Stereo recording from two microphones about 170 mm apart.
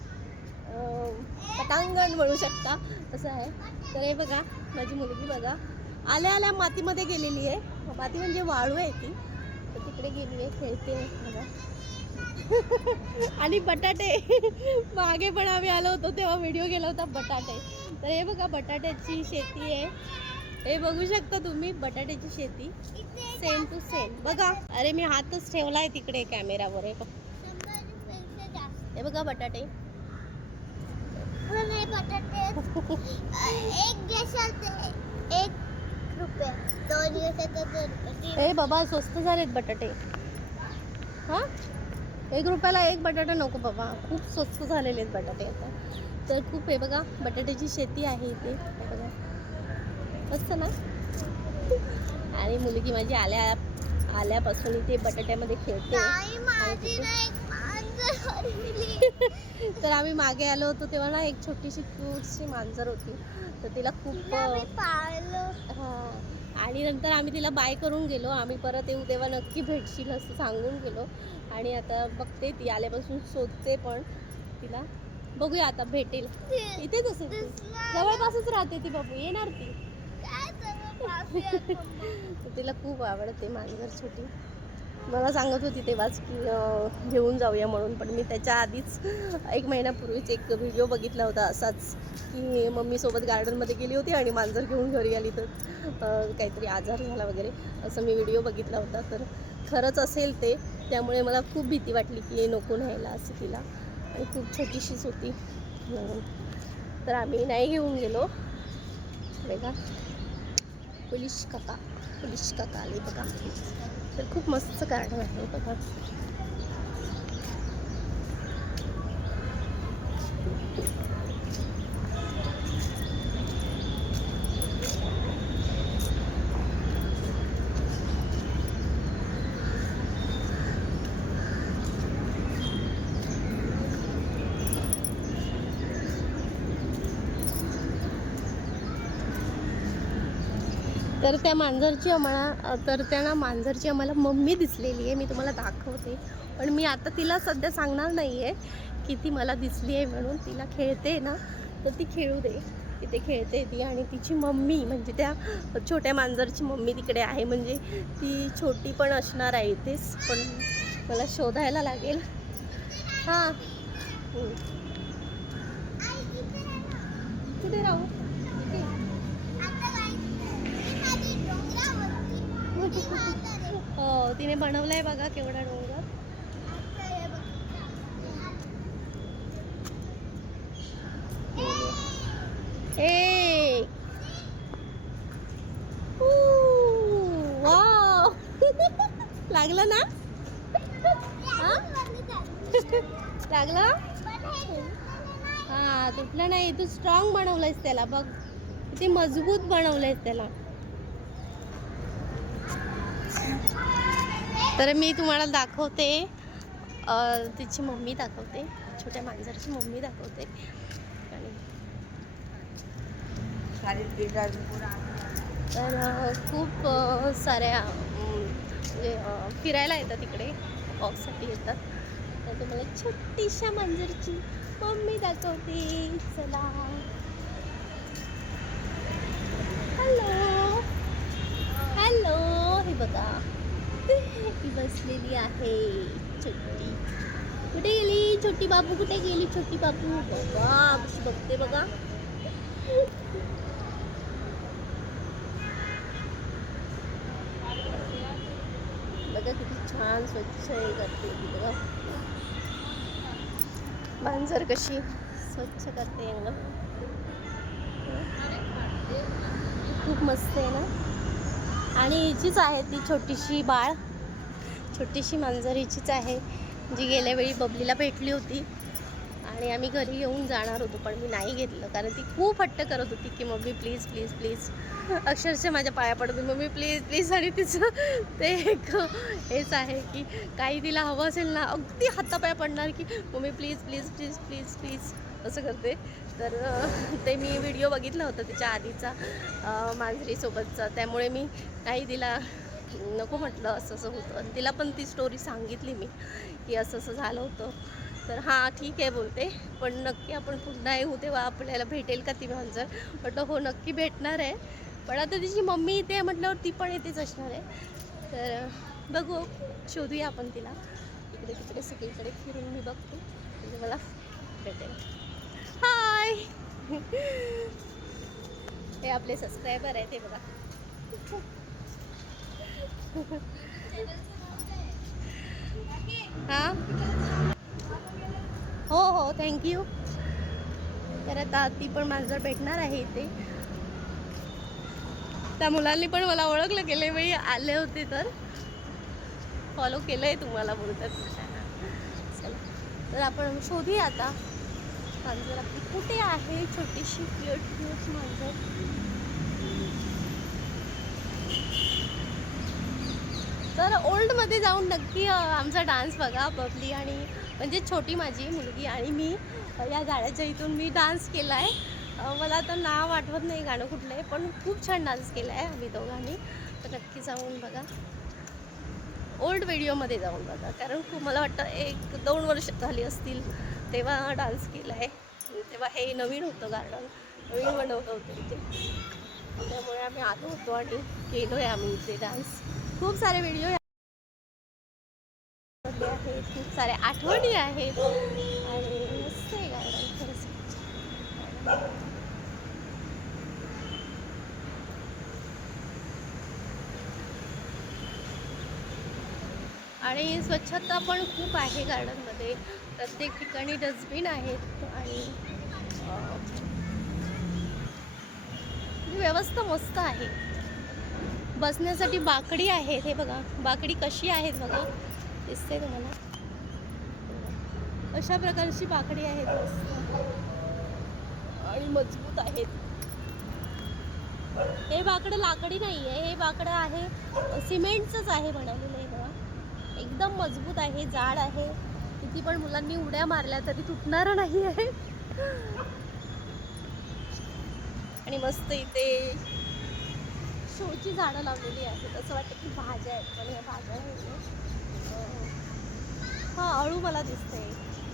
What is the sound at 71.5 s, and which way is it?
A woman's voice, 35° right (ahead or behind).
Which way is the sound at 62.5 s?
15° right (ahead or behind).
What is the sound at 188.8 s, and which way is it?
Speech, 70° right (ahead or behind).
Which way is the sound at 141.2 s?
35° left (ahead or behind).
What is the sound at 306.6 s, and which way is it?
A woman's voice, centre (ahead or behind).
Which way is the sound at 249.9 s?
45° left (ahead or behind).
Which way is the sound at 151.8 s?
40° right (ahead or behind).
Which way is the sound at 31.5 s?
25° left (ahead or behind).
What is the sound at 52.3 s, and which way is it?
A woman's voice, 30° right (ahead or behind).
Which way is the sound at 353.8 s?
20° left (ahead or behind).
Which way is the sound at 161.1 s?
5° left (ahead or behind).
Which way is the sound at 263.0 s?
Centre (ahead or behind).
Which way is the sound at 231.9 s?
35° left (ahead or behind).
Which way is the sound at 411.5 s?
20° right (ahead or behind).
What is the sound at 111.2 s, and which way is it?
A woman's voice, 25° right (ahead or behind).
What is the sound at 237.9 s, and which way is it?
Child singing, 40° left (ahead or behind).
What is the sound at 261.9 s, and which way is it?
Speech, 40° right (ahead or behind).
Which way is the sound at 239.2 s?
40° left (ahead or behind).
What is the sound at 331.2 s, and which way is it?
Speech, 5° right (ahead or behind).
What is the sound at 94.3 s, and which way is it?
A woman's voice, 20° right (ahead or behind).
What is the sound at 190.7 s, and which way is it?
Clip-clop, 65° right (ahead or behind).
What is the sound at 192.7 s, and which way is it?
Speech, 50° right (ahead or behind).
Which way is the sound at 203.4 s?
15° right (ahead or behind).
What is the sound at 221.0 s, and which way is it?
Music, 5° left (ahead or behind).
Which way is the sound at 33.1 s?
40° left (ahead or behind).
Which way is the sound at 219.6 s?
Centre (ahead or behind).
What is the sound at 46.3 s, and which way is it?
Speech, 30° right (ahead or behind).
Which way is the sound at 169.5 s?
10° right (ahead or behind).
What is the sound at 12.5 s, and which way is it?
Speech, 25° right (ahead or behind).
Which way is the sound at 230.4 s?
45° left (ahead or behind).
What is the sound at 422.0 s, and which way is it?
Speech, 35° right (ahead or behind).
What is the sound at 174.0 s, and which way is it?
Speech, 50° right (ahead or behind).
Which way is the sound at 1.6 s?
20° right (ahead or behind).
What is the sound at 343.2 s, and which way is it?
Speech, 15° left (ahead or behind).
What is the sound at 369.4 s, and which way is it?
Speech, centre (ahead or behind).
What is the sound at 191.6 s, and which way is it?
A child's voice, 80° right.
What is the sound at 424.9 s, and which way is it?
Speech, 35° right (ahead or behind).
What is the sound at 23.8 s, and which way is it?
A child's voice, 40° right (ahead or behind).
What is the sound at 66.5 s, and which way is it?
A woman's voice, 35° right (ahead or behind).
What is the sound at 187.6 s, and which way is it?
Baby cry, 60° right (ahead or behind).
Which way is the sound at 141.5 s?
30° left (ahead or behind).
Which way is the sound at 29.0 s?
Centre (ahead or behind).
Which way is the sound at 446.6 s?
10° left (ahead or behind).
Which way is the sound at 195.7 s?
60° right (ahead or behind).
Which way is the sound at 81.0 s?
30° right (ahead or behind).